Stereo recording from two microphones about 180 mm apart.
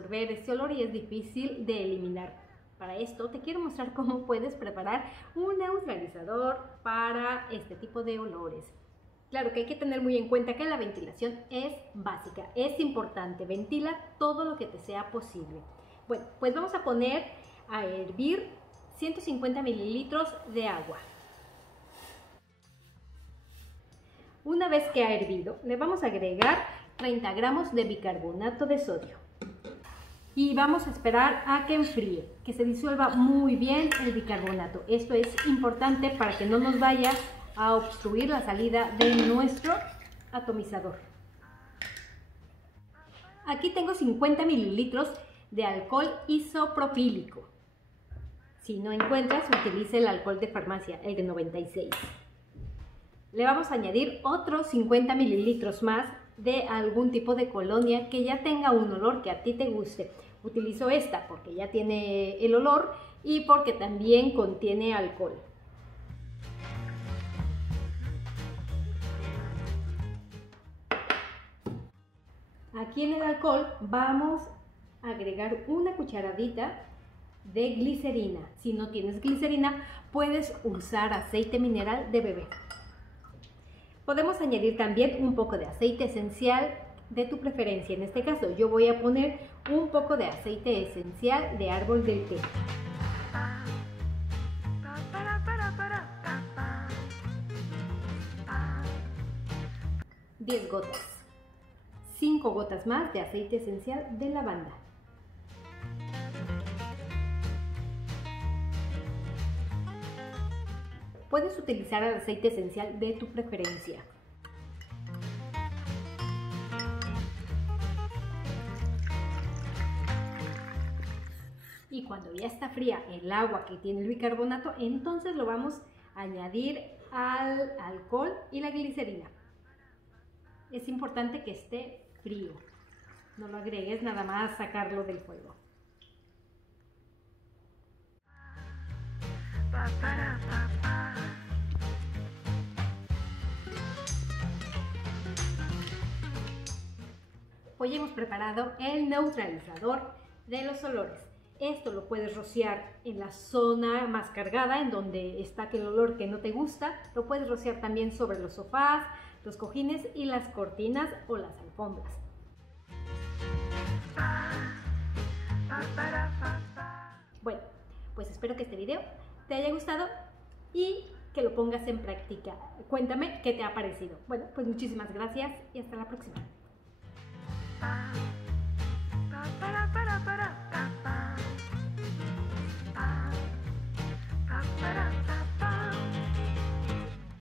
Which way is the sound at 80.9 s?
5° right (ahead or behind).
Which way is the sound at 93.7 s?
Centre (ahead or behind).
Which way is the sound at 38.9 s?
20° right (ahead or behind).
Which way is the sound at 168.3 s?
5° right (ahead or behind).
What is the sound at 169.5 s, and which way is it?
A woman's voice, 5° right (ahead or behind).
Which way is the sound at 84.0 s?
10° right (ahead or behind).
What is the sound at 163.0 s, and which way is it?
Music, centre (ahead or behind).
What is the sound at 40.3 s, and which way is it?
Speech, 10° right (ahead or behind).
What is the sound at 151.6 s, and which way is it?
A woman's voice, centre (ahead or behind).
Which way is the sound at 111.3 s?
5° right (ahead or behind).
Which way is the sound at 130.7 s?
10° right (ahead or behind).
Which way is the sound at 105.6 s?
Centre (ahead or behind).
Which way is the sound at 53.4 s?
Centre (ahead or behind).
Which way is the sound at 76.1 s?
15° right (ahead or behind).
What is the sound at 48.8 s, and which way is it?
A woman's voice, 10° right (ahead or behind).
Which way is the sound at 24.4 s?
5° right (ahead or behind).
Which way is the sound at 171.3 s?
5° right (ahead or behind).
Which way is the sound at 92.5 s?
Centre (ahead or behind).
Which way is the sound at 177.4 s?
Centre (ahead or behind).